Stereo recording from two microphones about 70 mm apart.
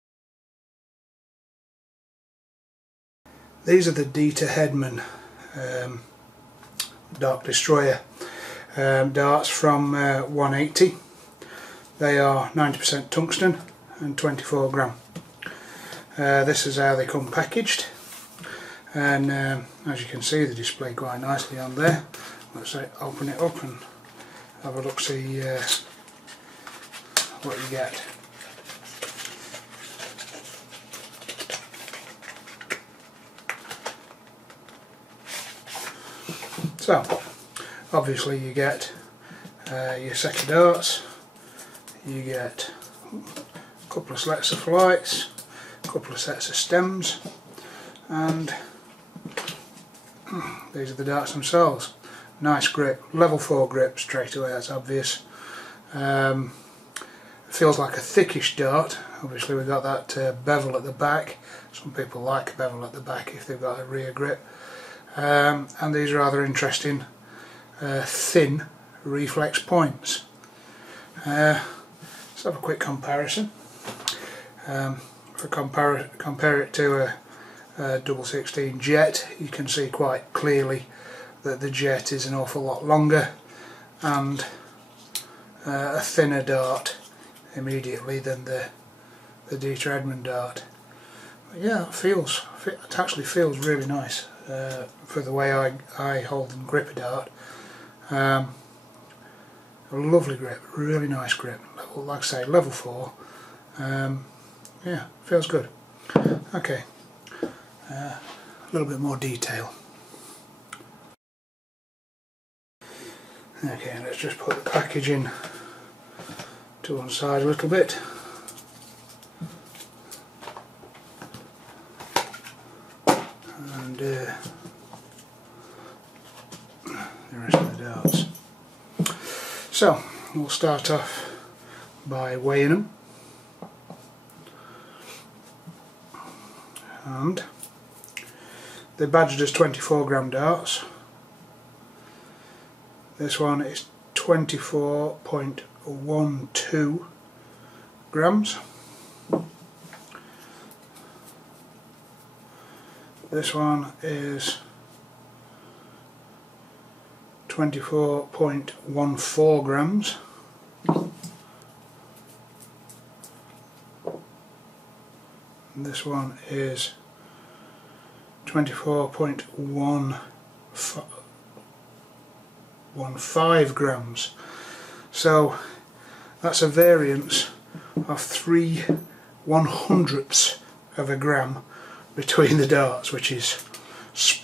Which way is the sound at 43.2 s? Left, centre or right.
Centre.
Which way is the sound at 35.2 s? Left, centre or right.
Centre.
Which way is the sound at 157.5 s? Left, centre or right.
Centre.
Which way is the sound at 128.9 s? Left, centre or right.
Centre.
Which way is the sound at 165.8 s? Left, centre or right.
Centre.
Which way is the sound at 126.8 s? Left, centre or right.
Centre.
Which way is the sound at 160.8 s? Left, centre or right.
Centre.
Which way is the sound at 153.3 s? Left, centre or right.
Centre.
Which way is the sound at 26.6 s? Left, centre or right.
Centre.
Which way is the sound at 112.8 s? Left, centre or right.
Centre.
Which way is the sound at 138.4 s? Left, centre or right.
Centre.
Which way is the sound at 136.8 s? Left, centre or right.
Centre.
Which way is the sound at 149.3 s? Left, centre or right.
Centre.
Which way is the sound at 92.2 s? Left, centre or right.
Centre.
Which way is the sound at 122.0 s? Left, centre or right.
Centre.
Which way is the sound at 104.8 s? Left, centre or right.
Centre.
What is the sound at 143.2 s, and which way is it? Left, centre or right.
Speech, centre.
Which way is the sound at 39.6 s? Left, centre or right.
Centre.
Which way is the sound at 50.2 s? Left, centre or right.
Centre.